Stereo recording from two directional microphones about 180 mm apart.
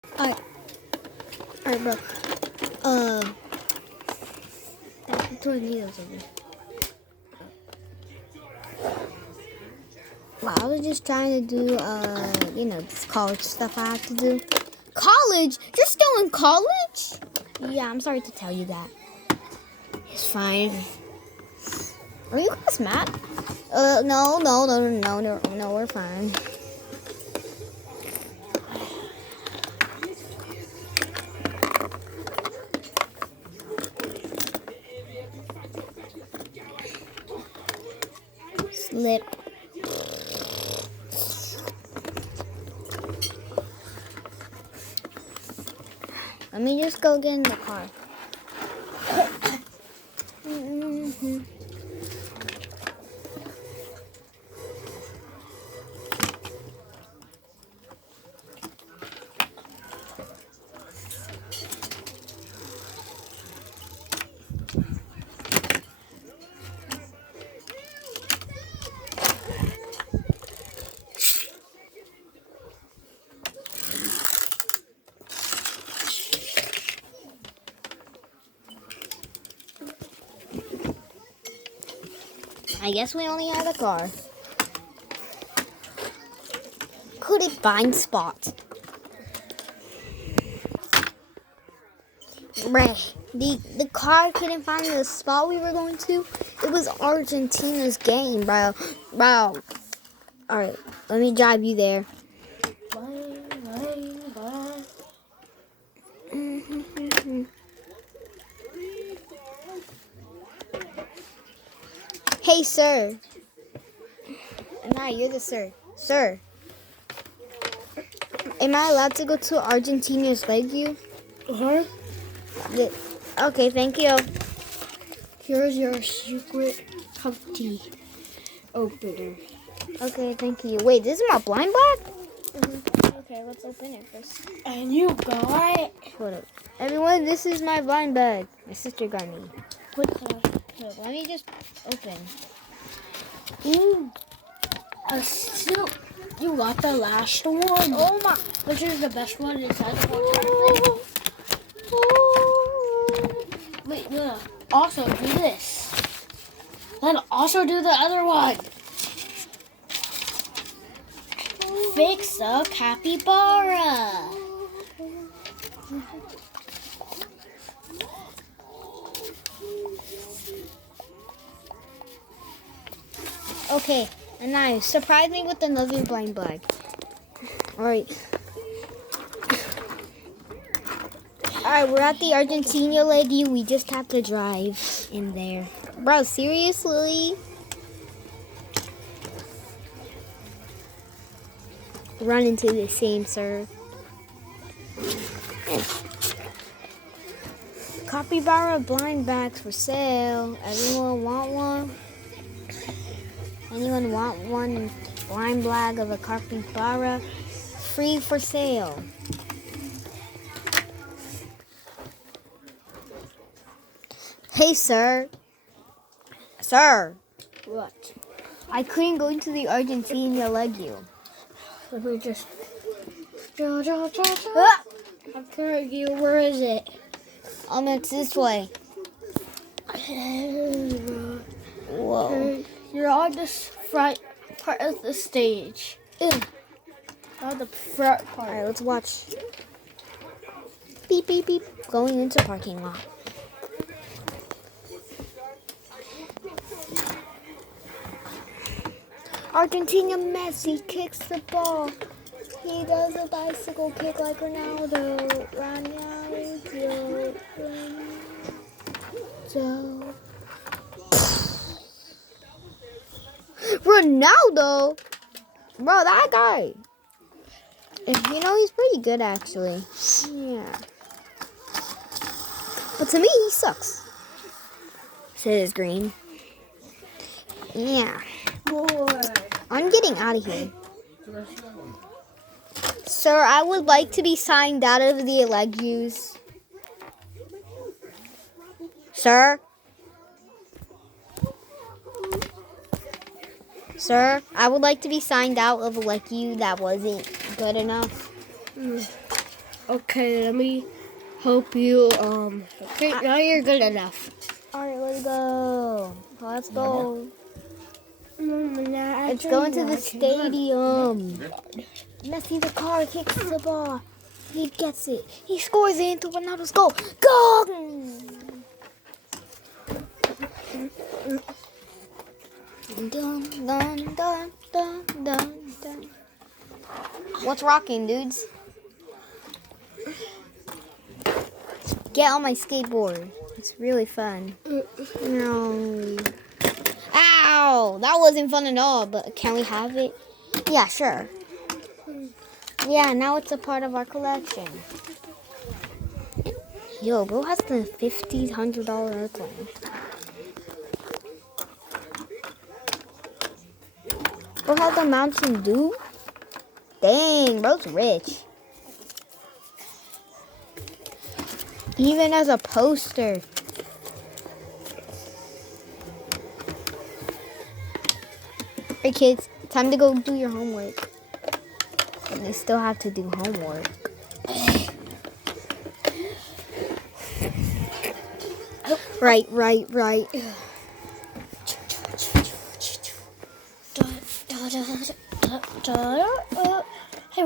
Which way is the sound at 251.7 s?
10° left (ahead or behind).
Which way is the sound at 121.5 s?
40° right (ahead or behind).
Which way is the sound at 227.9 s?
20° right (ahead or behind).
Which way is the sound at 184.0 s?
25° left (ahead or behind).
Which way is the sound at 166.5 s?
50° left (ahead or behind).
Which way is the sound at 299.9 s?
55° right (ahead or behind).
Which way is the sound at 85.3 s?
25° left (ahead or behind).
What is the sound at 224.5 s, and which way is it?
Speech, 10° left (ahead or behind).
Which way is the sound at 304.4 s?
15° left (ahead or behind).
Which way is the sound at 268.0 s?
20° left (ahead or behind).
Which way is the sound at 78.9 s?
40° left (ahead or behind).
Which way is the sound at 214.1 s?
20° left (ahead or behind).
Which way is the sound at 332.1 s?
25° left (ahead or behind).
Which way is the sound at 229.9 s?
20° right (ahead or behind).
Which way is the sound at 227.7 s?
30° right (ahead or behind).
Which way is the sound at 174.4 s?
50° left (ahead or behind).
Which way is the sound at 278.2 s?
5° left (ahead or behind).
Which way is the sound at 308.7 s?
50° right (ahead or behind).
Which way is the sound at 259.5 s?
50° left (ahead or behind).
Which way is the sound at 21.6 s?
15° left (ahead or behind).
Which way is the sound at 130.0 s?
15° left (ahead or behind).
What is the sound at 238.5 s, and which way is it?
Speech, 15° left (ahead or behind).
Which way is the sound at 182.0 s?
10° left (ahead or behind).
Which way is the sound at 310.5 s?
30° left (ahead or behind).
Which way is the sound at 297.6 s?
20° left (ahead or behind).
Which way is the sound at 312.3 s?
10° left (ahead or behind).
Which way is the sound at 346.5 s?
5° right (ahead or behind).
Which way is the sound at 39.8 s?
25° left (ahead or behind).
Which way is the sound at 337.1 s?
25° right (ahead or behind).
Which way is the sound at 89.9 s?
10° left (ahead or behind).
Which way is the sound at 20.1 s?
25° left (ahead or behind).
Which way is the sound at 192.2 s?
10° left (ahead or behind).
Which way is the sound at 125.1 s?
15° right (ahead or behind).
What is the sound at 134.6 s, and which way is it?
Speech, 35° left (ahead or behind).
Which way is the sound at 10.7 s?
15° left (ahead or behind).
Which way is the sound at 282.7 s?
20° left (ahead or behind).